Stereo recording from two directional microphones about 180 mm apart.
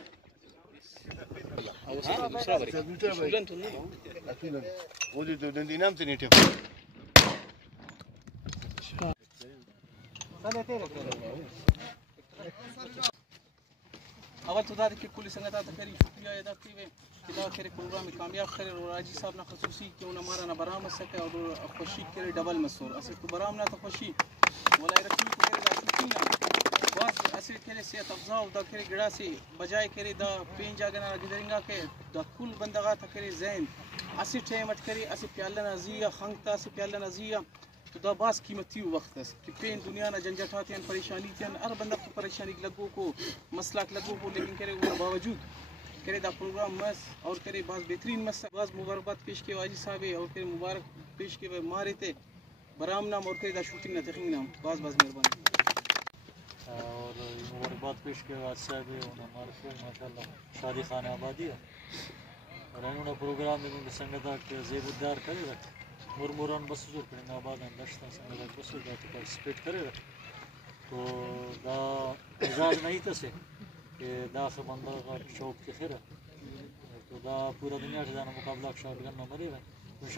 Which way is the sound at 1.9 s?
65° right (ahead or behind).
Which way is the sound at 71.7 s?
30° right (ahead or behind).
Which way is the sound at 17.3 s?
30° right (ahead or behind).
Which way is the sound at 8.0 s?
60° right (ahead or behind).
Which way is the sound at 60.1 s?
25° right (ahead or behind).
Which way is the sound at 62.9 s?
30° right (ahead or behind).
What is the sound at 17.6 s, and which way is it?
Speech, 15° right (ahead or behind).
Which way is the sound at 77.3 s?
30° right (ahead or behind).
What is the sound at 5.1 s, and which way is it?
Speech, 75° right (ahead or behind).